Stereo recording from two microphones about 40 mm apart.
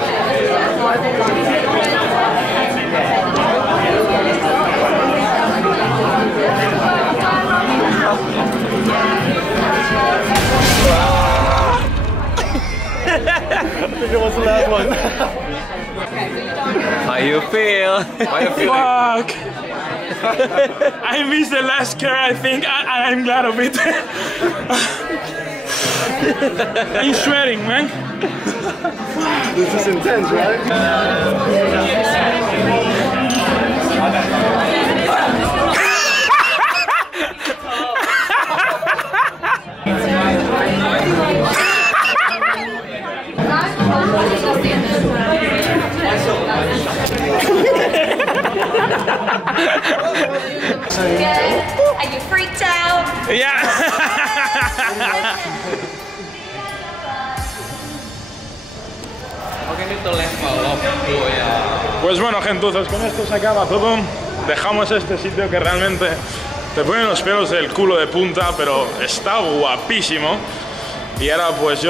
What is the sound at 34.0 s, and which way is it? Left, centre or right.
Chatter, centre.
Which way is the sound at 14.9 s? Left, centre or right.
Right.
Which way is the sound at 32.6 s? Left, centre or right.
Centre.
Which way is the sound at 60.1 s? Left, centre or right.
Centre.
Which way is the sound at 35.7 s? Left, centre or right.
Centre.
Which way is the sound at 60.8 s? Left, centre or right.
Centre.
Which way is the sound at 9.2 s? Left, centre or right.
Left.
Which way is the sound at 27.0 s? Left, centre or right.
Centre.